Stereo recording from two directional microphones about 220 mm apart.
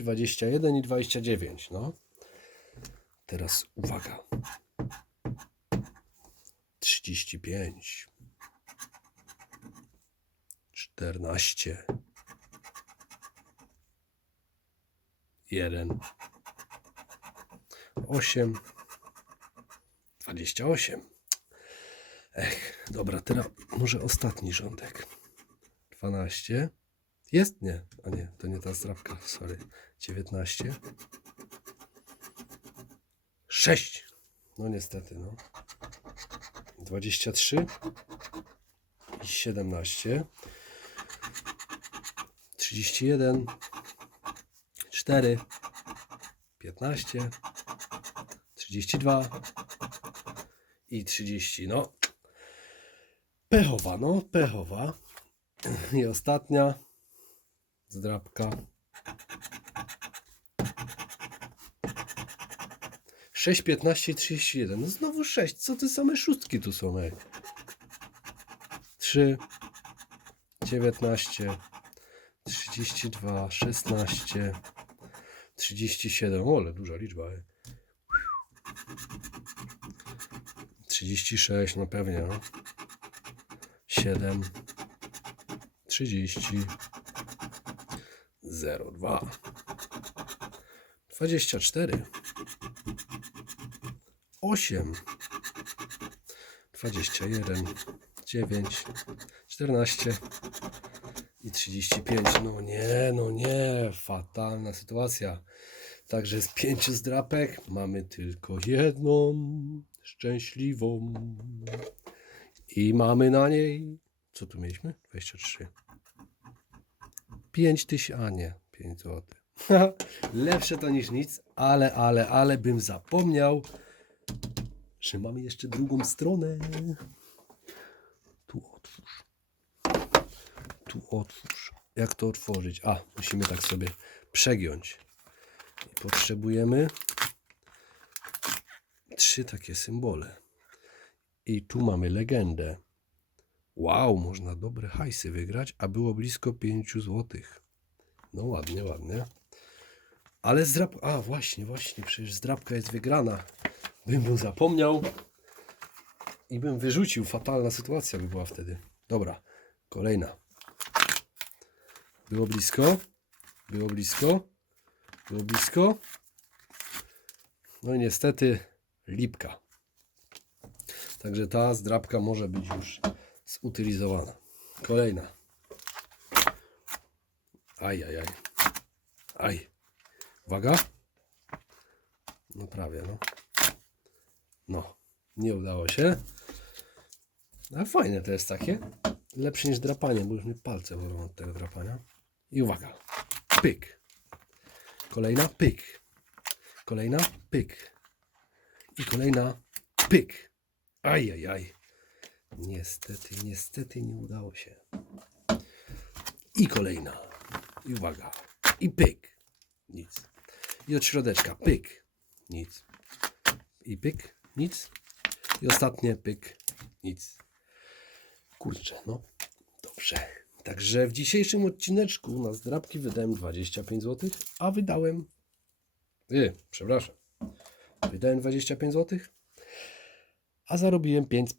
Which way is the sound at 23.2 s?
45° left (ahead or behind).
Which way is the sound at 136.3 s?
45° left (ahead or behind).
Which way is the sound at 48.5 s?
45° left (ahead or behind).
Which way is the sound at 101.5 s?
45° left (ahead or behind).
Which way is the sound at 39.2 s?
35° left (ahead or behind).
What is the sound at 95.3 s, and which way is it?
Scratch, centre (ahead or behind).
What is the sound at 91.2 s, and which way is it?
Speech, 45° left (ahead or behind).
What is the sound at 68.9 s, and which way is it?
Scratch, 40° left (ahead or behind).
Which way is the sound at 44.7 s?
45° left (ahead or behind).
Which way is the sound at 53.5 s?
35° left (ahead or behind).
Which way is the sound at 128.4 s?
45° left (ahead or behind).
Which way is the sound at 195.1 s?
45° left (ahead or behind).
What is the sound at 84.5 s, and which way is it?
Rub, centre (ahead or behind).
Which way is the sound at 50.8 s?
45° left (ahead or behind).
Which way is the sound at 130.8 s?
50° left (ahead or behind).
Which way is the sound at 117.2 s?
45° left (ahead or behind).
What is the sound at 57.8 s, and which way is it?
Speech, 40° left (ahead or behind).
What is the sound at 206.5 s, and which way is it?
Speech, 45° left (ahead or behind).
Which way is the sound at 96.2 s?
45° left (ahead or behind).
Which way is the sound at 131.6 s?
50° left (ahead or behind).